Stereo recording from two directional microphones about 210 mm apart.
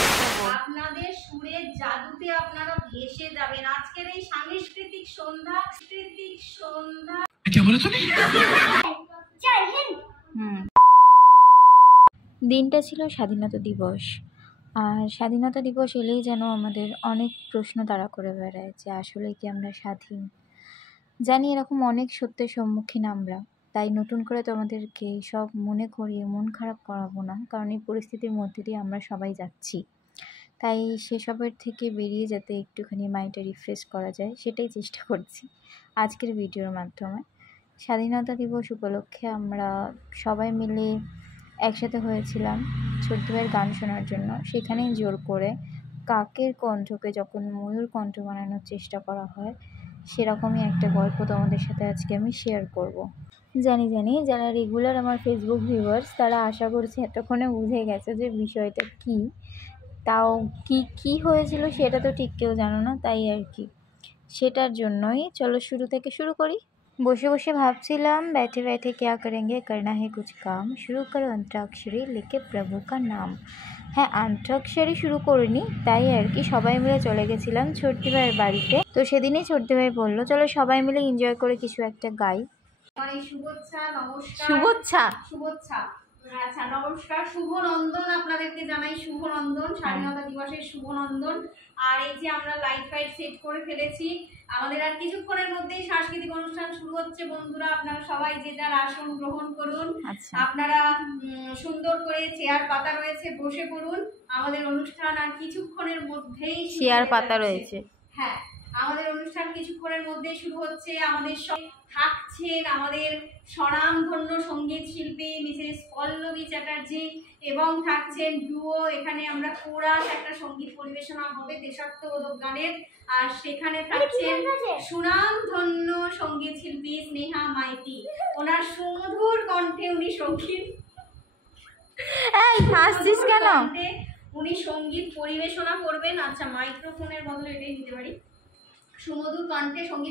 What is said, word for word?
আপনাদের সুরের জাদুতে আপনারা ভেসে যাবেন। আজকের এই সাংস্কৃতিক সন্ধ্যা সাংস্কৃতিক সন্ধ্যা দিনটা ছিল স্বাধীনতা দিবস। আর স্বাধীনতা দিবস এলেই যেন আমাদের অনেক প্রশ্ন তাড়া করে বেড়ায় যে আসলে কি আমরা স্বাধীন। জানি এরকম অনেক সত্যের সম্মুখীন আমরা, তাই নতুন করে তোমাদেরকে সব মনে করিয়ে মন খারাপ করাবো না, কারণ এই পরিস্থিতির মধ্যে দিয়ে আমরা সবাই যাচ্ছি। তাই সেসবের থেকে বেরিয়ে যাতে একটুখানি মাইন্ডটা রিফ্রেশ করা যায় সেটাই চেষ্টা করছি আজকের ভিডিওর মাধ্যমে। স্বাধীনতা দিবস উপলক্ষে আমরা সবাই মিলে একসাথে হয়েছিলাম ছোট্ট ভাইয়ের গান শোনার জন্য। সেখানেই জোর করে কাকের কণ্ঠকে যখন ময়ূর কণ্ঠ বানানোর চেষ্টা করা হয়, সেরকমই একটা গল্প তোমাদের সাথে আজকে আমি শেয়ার করব। জানি জানি যারা রেগুলার আমার ফেসবুক ভিউয়ার্স তারা আশা করছি এতক্ষণে বুঝে গেছে যে বিষয়টা কী। তাও কি কি হয়েছিল সেটা তো ঠিক কেউ জানো না, তাই আর কি সেটার জন্যই চলো শুরু থেকে শুরু করি। বসে বসে ভাবছিলাম बैठे बैठे क्या करेंगे करना है कुछ काम शुरू करो अंतराक्षरी लेके प्रभु का नाम। হ্যাঁ, अंतराक्षरी শুরু করিনি, তাই আর কি সবাই মিলে চলে গেছিলাম ছোট্ট ভাইয়ের বাড়িতে। তো সেদিনই ছোট্ট ভাই বললো চলো সবাই মিলে এনজয় করে কিছু একটা গাই। শুভেচ্ছা নমস্কার শুভেচ্ছা শুভেচ্ছা আচ্ছা নমস্কার, শুভ নন্দন আপনাদেরকে জানাই, শুভ নন্দন, স্বাধীনতা দিবসের শুভ নন্দন। আর এই যে আমরা লাইট ফাইট সেট করে ফেলেছি, আমাদের আর কিছুক্ষণের মধ্যেই সাংস্কৃতিক অনুষ্ঠান শুরু হচ্ছে। বন্ধুরা আপনারা সবাই যে যার আসন গ্রহণ করুন, আপনারা সুন্দর করে চেয়ার পাতা রয়েছে বসে পড়ুন। আমাদের অনুষ্ঠান আর কিছুক্ষণের মধ্যেই চেয়ার পাতা রয়েছে। হ্যাঁ, আমাদের অনুষ্ঠান কিছুক্ষণের মধ্যেই শুরু হচ্ছে। আমাদের সব থাকছেন আমাদের স্বনামধন্য সঙ্গীত শিল্পী মিসেস পল্লবী চ্যাটার্জি, এবং থাকছেন ডুও। এখানে আমরা কোরাস একটা সঙ্গীত পরিবেশনা হবে দেশাত্মবোধক গানের। আর সেখানে থাকছেন সুনামধন্য সঙ্গীত শিল্পী স্নেহা মাইতি, ওনার সুমধুর কণ্ঠে উনি সঙ্গীত কেন উনি সঙ্গীত পরিবেশনা করবেন। আচ্ছা, মাইক্রোফোনের বদলে এটাই দিতে পারি। সুমধুর কণ্ঠে সঙ্গীত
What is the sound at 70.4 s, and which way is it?
A woman's voice, 15° left (ahead or behind).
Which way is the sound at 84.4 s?
10° right (ahead or behind).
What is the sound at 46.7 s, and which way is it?
Speech, 15° left (ahead or behind).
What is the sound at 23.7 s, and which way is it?
A woman's voice, 15° left (ahead or behind).